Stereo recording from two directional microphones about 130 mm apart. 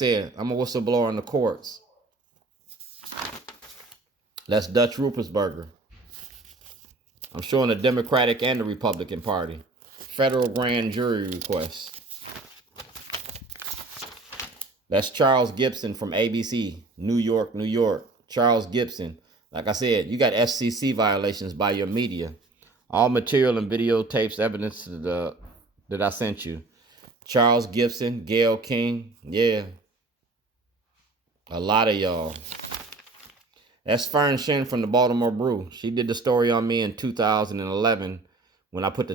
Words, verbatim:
Said, I'm a whistleblower in the courts. That's Dutch Ruppersberger. I'm showing the Democratic and the Republican Party. Federal grand jury request. That's Charles Gibson from A B C, New York, New York. Charles Gibson. Like I said, you got F C C violations by your media. All material and videotapes, evidence to the, that I sent you. Charles Gibson, Gayle King. Yeah. A lot of y'all. That's Fern Shen from the Baltimore Brew. She did the story on me in two thousand eleven when I put the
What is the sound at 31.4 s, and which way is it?
Speech, 35° right (ahead or behind).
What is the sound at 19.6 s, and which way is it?
Speech, 35° right (ahead or behind).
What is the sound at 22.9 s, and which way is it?
Speech, 15° right (ahead or behind).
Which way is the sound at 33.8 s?
35° right (ahead or behind).